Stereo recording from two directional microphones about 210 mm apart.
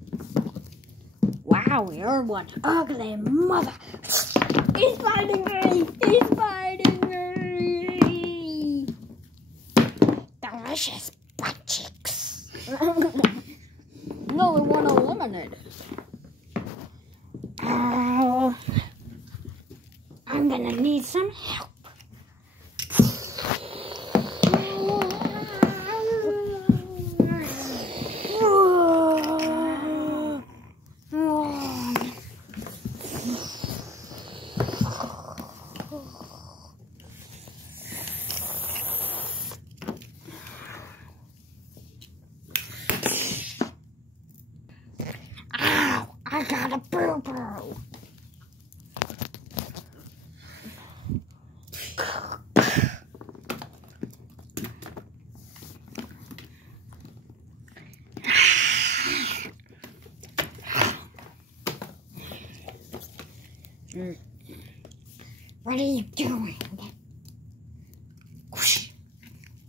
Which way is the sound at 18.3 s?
10° right (ahead or behind).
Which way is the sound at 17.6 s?
30° right (ahead or behind).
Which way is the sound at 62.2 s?
35° right (ahead or behind).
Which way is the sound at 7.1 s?
5° left (ahead or behind).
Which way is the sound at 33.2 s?
25° right (ahead or behind).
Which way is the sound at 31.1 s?
10° left (ahead or behind).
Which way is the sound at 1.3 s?
30° right (ahead or behind).